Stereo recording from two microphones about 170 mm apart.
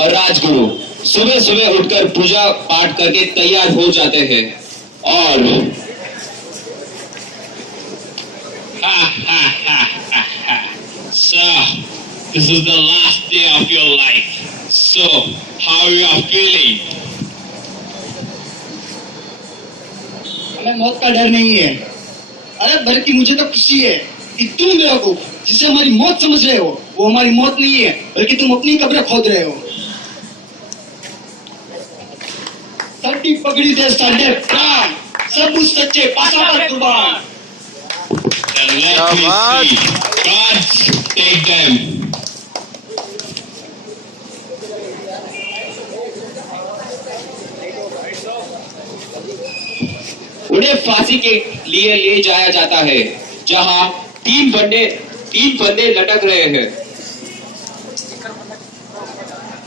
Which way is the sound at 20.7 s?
40° right (ahead or behind).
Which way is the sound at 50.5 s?
40° right (ahead or behind).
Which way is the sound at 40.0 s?
40° right (ahead or behind).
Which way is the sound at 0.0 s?
35° right (ahead or behind).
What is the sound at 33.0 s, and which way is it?
Speech, 40° right (ahead or behind).